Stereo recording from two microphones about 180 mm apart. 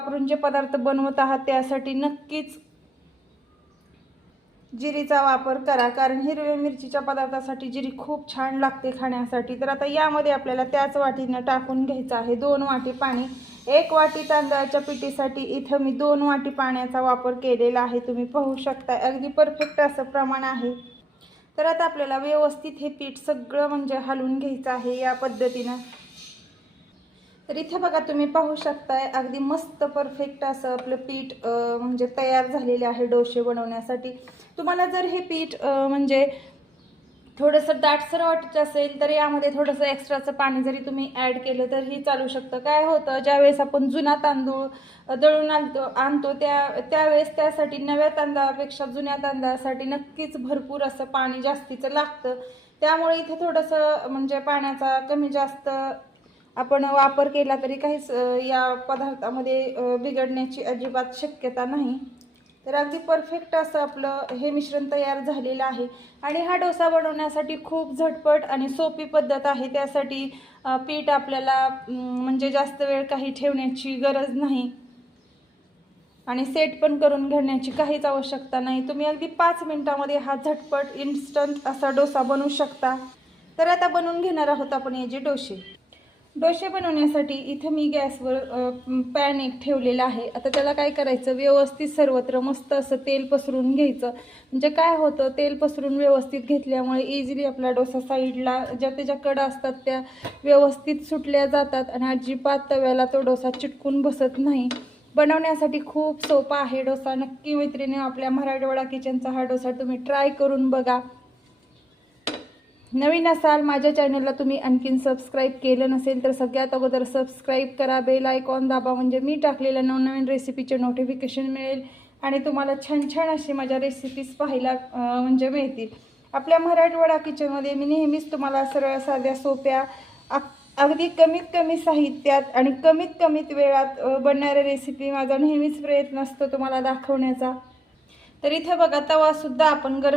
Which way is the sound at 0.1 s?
10° right (ahead or behind).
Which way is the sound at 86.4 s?
10° right (ahead or behind).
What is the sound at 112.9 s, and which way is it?
A woman's voice, 5° left (ahead or behind).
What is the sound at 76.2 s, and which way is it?
A woman's voice, centre (ahead or behind).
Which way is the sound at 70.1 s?
Centre (ahead or behind).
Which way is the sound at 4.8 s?
20° right (ahead or behind).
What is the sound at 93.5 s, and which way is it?
A woman's voice, 5° left (ahead or behind).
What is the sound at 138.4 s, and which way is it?
A woman's voice, centre (ahead or behind).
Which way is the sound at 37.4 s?
20° right (ahead or behind).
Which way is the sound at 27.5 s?
25° right (ahead or behind).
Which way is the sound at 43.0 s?
Centre (ahead or behind).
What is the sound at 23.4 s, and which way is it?
A woman's voice, 10° right (ahead or behind).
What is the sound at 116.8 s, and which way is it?
A woman's voice, 10° left (ahead or behind).